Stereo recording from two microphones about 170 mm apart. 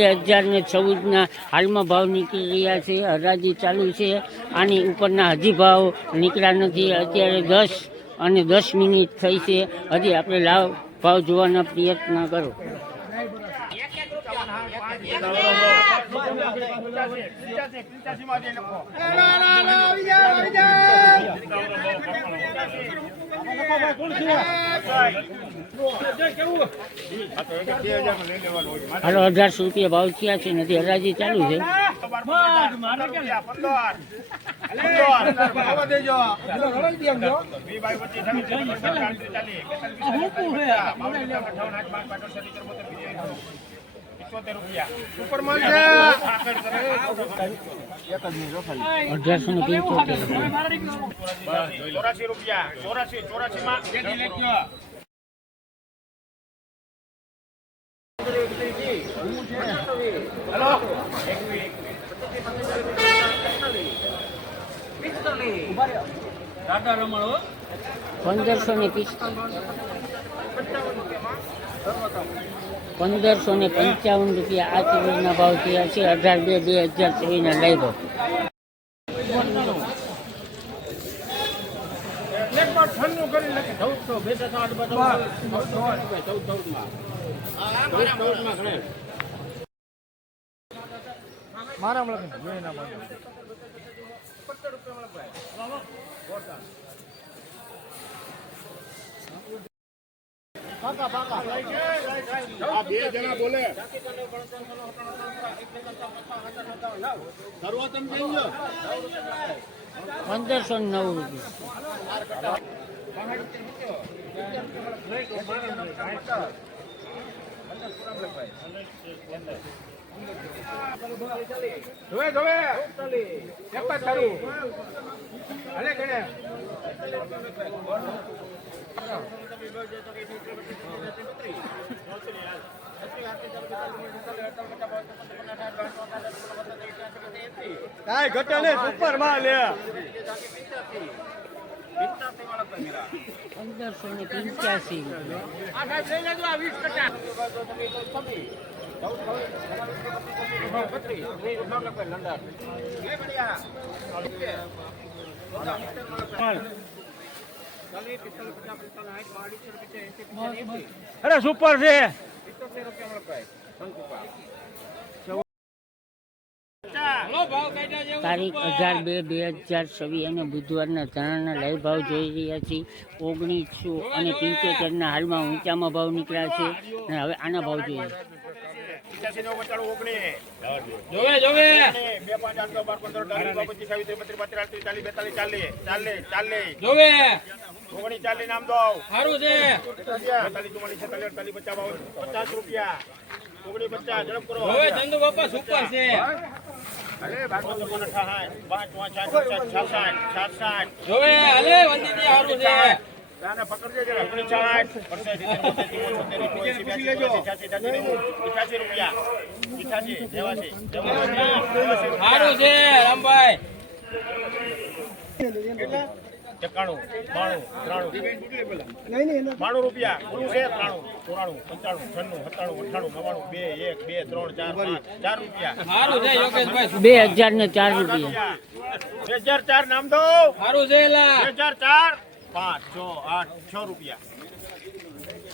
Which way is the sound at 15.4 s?
10° right (ahead or behind).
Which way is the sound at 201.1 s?
35° left (ahead or behind).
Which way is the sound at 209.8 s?
5° right (ahead or behind).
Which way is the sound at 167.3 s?
30° left (ahead or behind).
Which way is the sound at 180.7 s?
45° left (ahead or behind).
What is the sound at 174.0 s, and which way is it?
Speech, 35° left (ahead or behind).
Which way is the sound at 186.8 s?
35° left (ahead or behind).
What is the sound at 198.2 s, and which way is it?
Speech, 10° left (ahead or behind).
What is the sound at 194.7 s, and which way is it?
Speech, 40° left (ahead or behind).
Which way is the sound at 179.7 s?
Centre (ahead or behind).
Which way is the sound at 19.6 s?
50° right (ahead or behind).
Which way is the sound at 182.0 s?
15° left (ahead or behind).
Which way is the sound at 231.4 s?
Centre (ahead or behind).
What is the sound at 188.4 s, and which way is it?
Speech, centre (ahead or behind).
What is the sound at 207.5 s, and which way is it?
Speech, 5° right (ahead or behind).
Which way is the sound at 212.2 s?
30° left (ahead or behind).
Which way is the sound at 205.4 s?
35° left (ahead or behind).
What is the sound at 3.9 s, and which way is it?
A man's voice, 5° right (ahead or behind).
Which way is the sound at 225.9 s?
35° left (ahead or behind).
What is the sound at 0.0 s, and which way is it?
A man's voice, centre (ahead or behind).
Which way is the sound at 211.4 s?
45° left (ahead or behind).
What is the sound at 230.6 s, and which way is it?
A man's voice, 30° left (ahead or behind).